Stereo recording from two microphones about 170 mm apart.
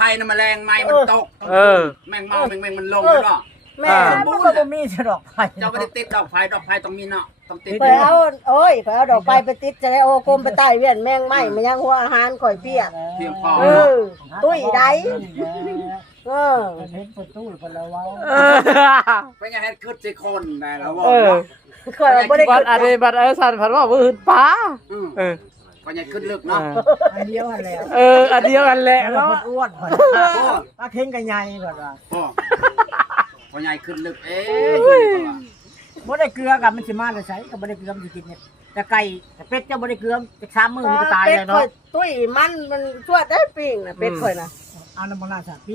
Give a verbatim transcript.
ไทยน่ะแมลงไม้มันตกเออแมงเมาแมงแมงมันลงแล้วเนาะแม่มันก็บ่มีดอกไฟเจ้าบ่ได้ติดดอกไฟดอกไฟต้องมีเนาะต้องติดไปเอาโอ้ยเขาเอาดอกไฟไปติดจะได้โอกลมไปใต้เวียนแมงไม้มันยังหัวอาหารข่อยเปียกเพียงพอเออตุ้ยได้เออเฮ็ดประตูเพิ่นละเว้าเออเป็นยังเฮ็ดคึดสิคนได้แล้วบ่ข่อยบ่ได้บัดอันนี้บัดเออสั่นเพิ่นว่าบ่อื่นป้าเออก็ยังขึ้นลึกเนาะอันเดียวกันแหละเอออันเดียวกันแหละเนาะอ้วนพอปลาเค็งกันใหญ่พอว่าพอใหญ่ขึ้นลึกเอ๊ะบ่ได้เกลือกับมันสิมาได้ใช้ก็บ่ได้เกลือมันสิกินเนี่ยแต่ไก่แต่เป็ดจะบ่ได้เกลือจะสามมื้อมันก็ตายเลยเนาะตุ้ยมันมันชวดได้ปิ้งน่ะเป็ดข่อยน่ะเอาน้ำมันราดซะ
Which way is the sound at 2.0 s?
75° right (ahead or behind).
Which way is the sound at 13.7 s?
15° left (ahead or behind).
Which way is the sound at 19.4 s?
70° right (ahead or behind).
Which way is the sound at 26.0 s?
75° right (ahead or behind).